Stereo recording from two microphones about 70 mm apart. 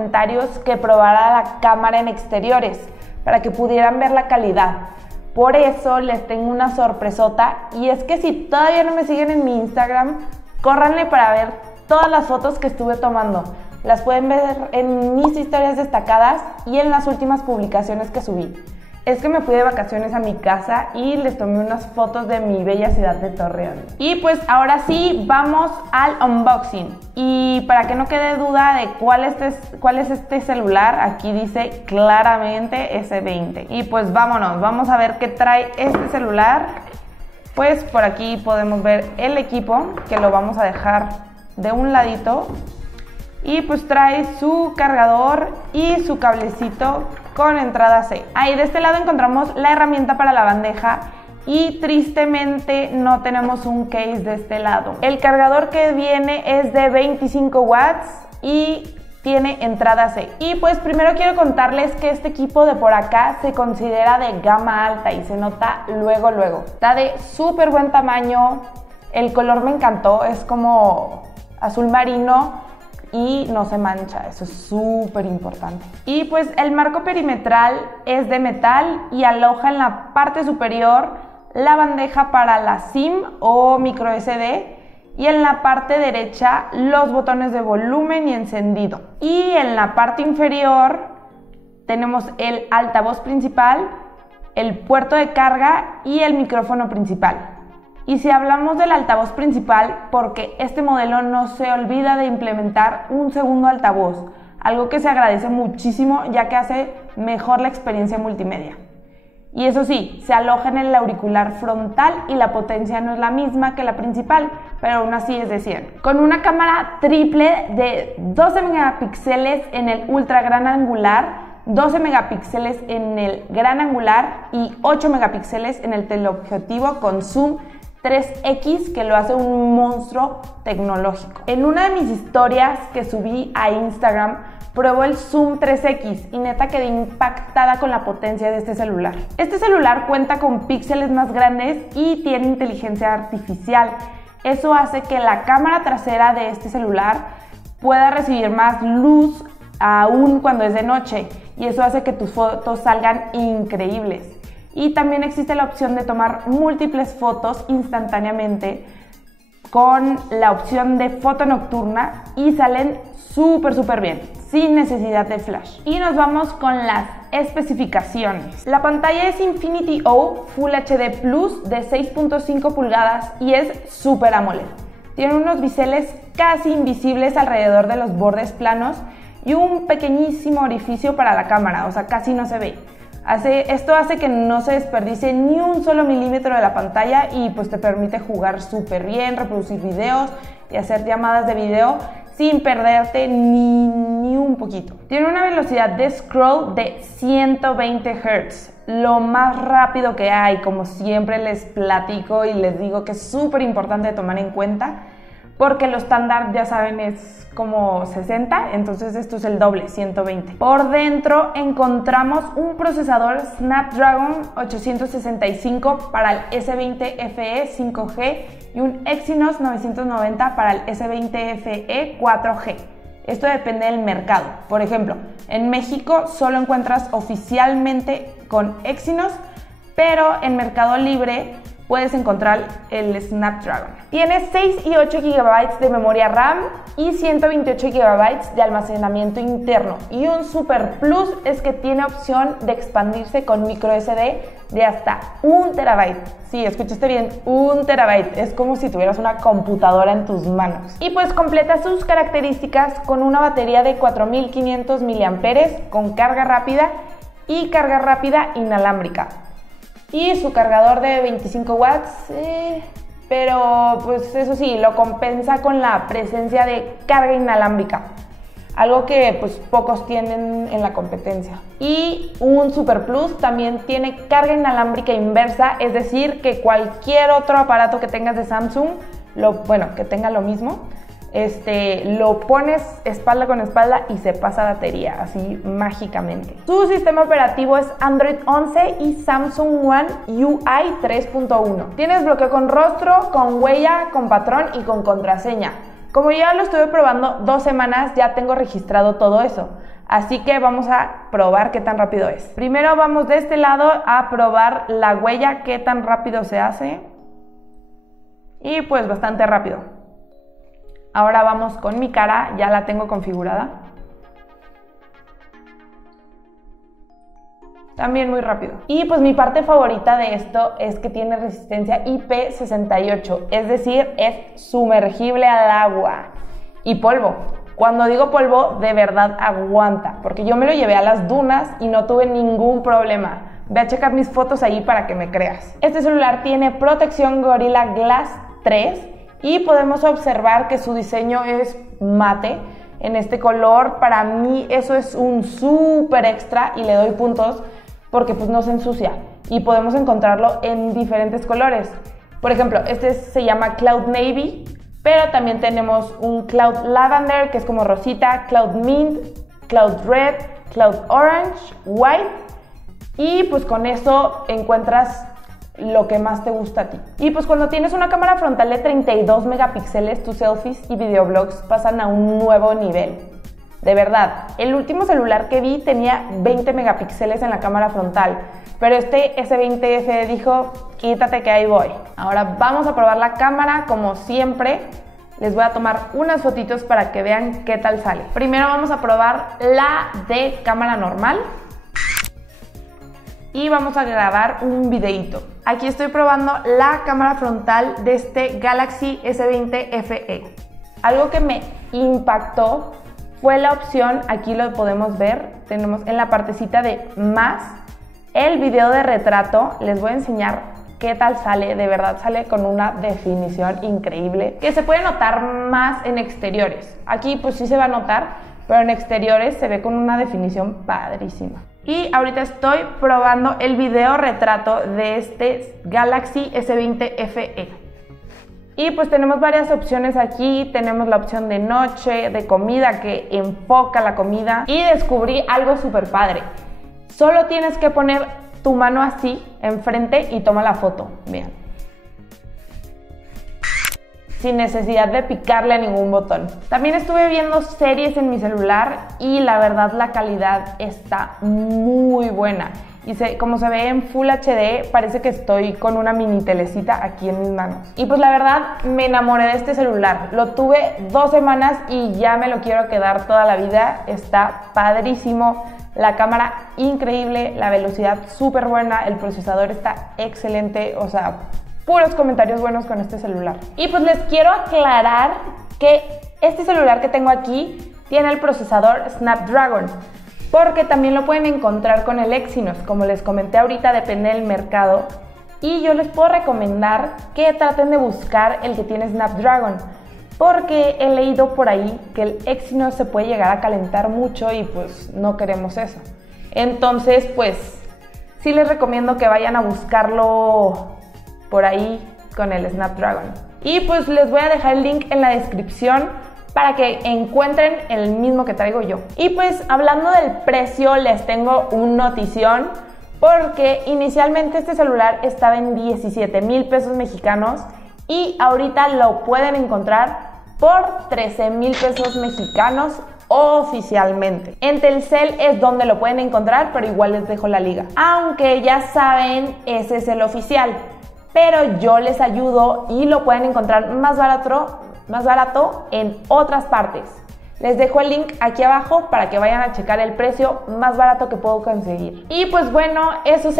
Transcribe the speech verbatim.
comentarios que probara la cámara en exteriores para que pudieran ver la calidad. Por eso les tengo una sorpresota, y es que si todavía no me siguen en mi Instagram, córranle para ver todas las fotos que estuve tomando. Las pueden ver en mis historias destacadas y en las últimas publicaciones que subí. Es que me fui de vacaciones a mi casa y les tomé unas fotos de mi bella ciudad de Torreón. Y pues ahora sí, vamos al unboxing. Y para que no quede duda de cuál es este, cuál es este celular, aquí dice claramente ese veinte. Y pues vámonos, vamos a ver qué trae este celular. Pues por aquí podemos ver el equipo, que lo vamos a dejar de un ladito. Y pues trae su cargador y su cablecito con entrada C. Ahí de este lado encontramos la herramienta para la bandeja y tristemente no tenemos un case de este lado. El cargador que viene es de veinticinco watts y tiene entrada C. Y pues primero quiero contarles que este equipo de por acá se considera de gama alta y se nota luego luego. Está de súper buen tamaño, el color me encantó, es como azul marino y no se mancha, eso es súper importante. Y pues el marco perimetral es de metal y aloja en la parte superior la bandeja para la SIM o micro S D y en la parte derecha los botones de volumen y encendido. Y en la parte inferior tenemos el altavoz principal, el puerto de carga y el micrófono principal. Y si hablamos del altavoz principal, porque este modelo no se olvida de implementar un segundo altavoz, algo que se agradece muchísimo ya que hace mejor la experiencia multimedia. Y eso sí, se aloja en el auricular frontal y la potencia no es la misma que la principal, pero aún así es de cien. Con una cámara triple de doce megapíxeles en el ultra gran angular, doce megapíxeles en el gran angular y ocho megapíxeles en el teleobjetivo con zoom tres equis, que lo hace un monstruo tecnológico. En una de mis historias que subí a Instagram, probó el zoom tres equis y neta quedé impactada con la potencia de este celular. Este celular cuenta con píxeles más grandes y tiene inteligencia artificial. Eso hace que la cámara trasera de este celular pueda recibir más luz aún cuando es de noche, y eso hace que tus fotos salgan increíbles. Y también existe la opción de tomar múltiples fotos instantáneamente con la opción de foto nocturna y salen súper súper bien, sin necesidad de flash. Y nos vamos con las especificaciones. La pantalla es Infinity O Full H D Plus de seis punto cinco pulgadas y es Super AMOLED. Tiene unos biseles casi invisibles alrededor de los bordes planos y un pequeñísimo orificio para la cámara, o sea, casi no se ve. Hace, esto hace que no se desperdicie ni un solo milímetro de la pantalla y pues te permite jugar súper bien, reproducir videos y hacer llamadas de video sin perderte ni, ni un poquito. Tiene una velocidad de scroll de ciento veinte hertz, lo más rápido que hay, como siempre les platico y les digo que es súper importante tomar en cuenta, porque lo estándar, ya saben, es como sesenta, entonces esto es el doble, ciento veinte. Por dentro encontramos un procesador Snapdragon ochocientos sesenta y cinco para el S veinte F E cinco G y un Exynos novecientos noventa para el S veinte F E cuatro G. Esto depende del mercado. Por ejemplo, en México solo encuentras oficialmente con Exynos, pero en Mercado Libre puedes encontrar el Snapdragon. Tiene seis y ocho gigabytes de memoria RAM y ciento veintiocho gigabytes de almacenamiento interno. Y un super plus es que tiene opción de expandirse con micro S D de hasta un terabyte. Sí, escuchaste bien, un terabyte. Es como si tuvieras una computadora en tus manos. Y pues completa sus características con una batería de cuatro mil quinientos miliamperios hora con carga rápida y carga rápida inalámbrica. Y su cargador de veinticinco watts, eh, pero pues eso sí, lo compensa con la presencia de carga inalámbrica, algo que pues pocos tienen en la competencia. Y un super plus, también tiene carga inalámbrica inversa, es decir, que cualquier otro aparato que tengas de Samsung, lo, bueno, que tenga lo mismo, Este, lo pones espalda con espalda y se pasa batería, así mágicamente. Su sistema operativo es Android once y Samsung One U I tres punto uno. Tienes bloqueo con rostro, con huella, con patrón y con contraseña. Como ya lo estuve probando dos semanas, ya tengo registrado todo eso. Así que vamos a probar qué tan rápido es. Primero vamos de este lado a probar la huella, qué tan rápido se hace. Y pues bastante rápido. Ahora vamos con mi cara, ya la tengo configurada. También muy rápido. Y pues mi parte favorita de esto es que tiene resistencia I P sesenta y ocho, es decir, es sumergible al agua y polvo. Cuando digo polvo, de verdad aguanta, porque yo me lo llevé a las dunas y no tuve ningún problema. Ve a checar mis fotos ahí para que me creas. Este celular tiene protección Gorilla Glass tres y podemos observar que su diseño es mate en este color. Para mí eso es un súper extra y le doy puntos porque pues no se ensucia y podemos encontrarlo en diferentes colores. Por ejemplo, este se llama Cloud Navy, pero también tenemos un Cloud Lavender que es como rosita, Cloud Mint, Cloud Red, Cloud Orange, White, y pues con eso encuentras lo que más te gusta a ti. Y pues cuando tienes una cámara frontal de treinta y dos megapíxeles, tus selfies y videoblogs pasan a un nuevo nivel. De verdad, el último celular que vi tenía veinte megapíxeles en la cámara frontal, pero este S veinte F dijo, quítate que ahí voy. Ahora vamos a probar la cámara como siempre. Les voy a tomar unas fotitos para que vean qué tal sale. Primero vamos a probar la de cámara normal. Y vamos a grabar un videito. Aquí estoy probando la cámara frontal de este Galaxy S veinte F E. Algo que me impactó fue la opción, aquí lo podemos ver, tenemos en la partecita de más, el video de retrato. Les voy a enseñar qué tal sale, de verdad sale con una definición increíble, que se puede notar más en exteriores. Aquí pues sí se va a notar, pero en exteriores se ve con una definición padrísima. Y ahorita estoy probando el video retrato de este Galaxy S veinte F E. Y pues tenemos varias opciones aquí. Tenemos la opción de noche, de comida, que enfoca la comida. Y descubrí algo súper padre. Solo tienes que poner tu mano así enfrente y toma la foto. Vean. Sin necesidad de picarle a ningún botón. También estuve viendo series en mi celular y la verdad la calidad está muy buena. Y se, como se ve en Full H D, parece que estoy con una mini telecita aquí en mis manos. Y pues la verdad me enamoré de este celular. Lo tuve dos semanas y ya me lo quiero quedar toda la vida. Está padrísimo. La cámara increíble, la velocidad súper buena, el procesador está excelente, o sea, puros comentarios buenos con este celular. Y pues les quiero aclarar que este celular que tengo aquí tiene el procesador Snapdragon, porque también lo pueden encontrar con el Exynos. Como les comenté ahorita, depende del mercado. Y yo les puedo recomendar que traten de buscar el que tiene Snapdragon, porque he leído por ahí que el Exynos se puede llegar a calentar mucho y pues no queremos eso. Entonces pues sí les recomiendo que vayan a buscarlo por ahí con el Snapdragon. Y pues les voy a dejar el link en la descripción para que encuentren el mismo que traigo yo. Y pues hablando del precio, les tengo un notición, porque inicialmente este celular estaba en diecisiete mil pesos mexicanos y ahorita lo pueden encontrar por trece mil pesos mexicanos oficialmente. En Telcel es donde lo pueden encontrar, pero igual les dejo la liga. Aunque ya saben, ese es el oficial. Pero yo les ayudo y lo pueden encontrar más barato, más barato en otras partes. Les dejo el link aquí abajo para que vayan a checar el precio más barato que puedo conseguir. Y pues bueno, eso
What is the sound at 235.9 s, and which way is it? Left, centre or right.
A woman's voice, centre.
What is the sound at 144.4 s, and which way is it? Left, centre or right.
A woman's voice, centre.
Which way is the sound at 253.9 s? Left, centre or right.
Centre.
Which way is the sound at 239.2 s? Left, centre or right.
Centre.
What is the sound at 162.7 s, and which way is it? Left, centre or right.
A woman's voice, centre.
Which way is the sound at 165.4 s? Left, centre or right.
Centre.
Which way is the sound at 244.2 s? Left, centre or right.
Centre.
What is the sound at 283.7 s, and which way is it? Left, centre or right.
A woman's voice, centre.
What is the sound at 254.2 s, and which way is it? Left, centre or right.
A woman's voice, right.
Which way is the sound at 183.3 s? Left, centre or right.
Centre.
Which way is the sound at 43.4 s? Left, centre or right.
Centre.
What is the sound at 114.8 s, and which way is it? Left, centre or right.
A woman's voice, centre.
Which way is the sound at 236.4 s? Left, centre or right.
Centre.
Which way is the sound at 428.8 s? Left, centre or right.
Right.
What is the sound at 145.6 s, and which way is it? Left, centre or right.
A woman's voice, centre.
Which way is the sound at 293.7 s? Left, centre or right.
Centre.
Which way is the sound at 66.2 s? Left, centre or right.
Right.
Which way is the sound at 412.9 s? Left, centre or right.
Centre.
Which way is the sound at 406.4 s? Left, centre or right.
Centre.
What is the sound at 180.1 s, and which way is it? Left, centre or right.
A woman's voice, right.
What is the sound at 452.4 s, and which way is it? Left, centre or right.
A woman's voice, centre.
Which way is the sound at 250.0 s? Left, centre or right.
Centre.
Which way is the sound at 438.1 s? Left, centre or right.
Centre.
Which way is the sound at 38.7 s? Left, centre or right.
Centre.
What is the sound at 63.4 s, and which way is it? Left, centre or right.
A woman's voice, centre.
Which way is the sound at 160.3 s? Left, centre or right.
Centre.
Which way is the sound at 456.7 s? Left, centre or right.
Centre.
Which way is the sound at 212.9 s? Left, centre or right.
Centre.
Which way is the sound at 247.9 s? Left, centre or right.
Centre.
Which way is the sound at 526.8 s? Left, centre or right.
Centre.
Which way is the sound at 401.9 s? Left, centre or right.
Centre.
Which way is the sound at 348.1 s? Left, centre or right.
Right.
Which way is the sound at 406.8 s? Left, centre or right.
Centre.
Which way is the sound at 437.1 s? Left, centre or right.
Centre.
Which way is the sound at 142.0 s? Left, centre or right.
Centre.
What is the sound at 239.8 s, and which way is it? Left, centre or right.
A woman's voice, centre.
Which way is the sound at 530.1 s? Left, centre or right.
Centre.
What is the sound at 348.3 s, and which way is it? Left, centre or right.
A woman's voice, centre.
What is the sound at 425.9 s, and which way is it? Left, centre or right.
A woman's voice, centre.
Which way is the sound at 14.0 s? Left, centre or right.
Centre.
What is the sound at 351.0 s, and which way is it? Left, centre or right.
A woman's voice, centre.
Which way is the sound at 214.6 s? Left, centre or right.
Centre.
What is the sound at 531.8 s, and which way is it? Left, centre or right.
A woman's voice, centre.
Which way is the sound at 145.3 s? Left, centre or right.
Centre.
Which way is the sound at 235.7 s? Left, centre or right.
Centre.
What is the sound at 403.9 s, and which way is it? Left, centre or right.
A woman's voice, centre.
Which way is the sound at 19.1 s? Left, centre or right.
Centre.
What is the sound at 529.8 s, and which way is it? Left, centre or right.
Speech, centre.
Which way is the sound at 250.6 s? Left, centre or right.
Centre.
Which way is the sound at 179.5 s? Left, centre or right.
Centre.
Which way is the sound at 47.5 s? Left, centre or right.
Centre.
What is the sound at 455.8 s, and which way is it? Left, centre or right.
A woman's voice, centre.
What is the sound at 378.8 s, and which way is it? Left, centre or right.
A woman's voice, centre.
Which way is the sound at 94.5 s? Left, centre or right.
Right.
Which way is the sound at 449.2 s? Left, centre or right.
Centre.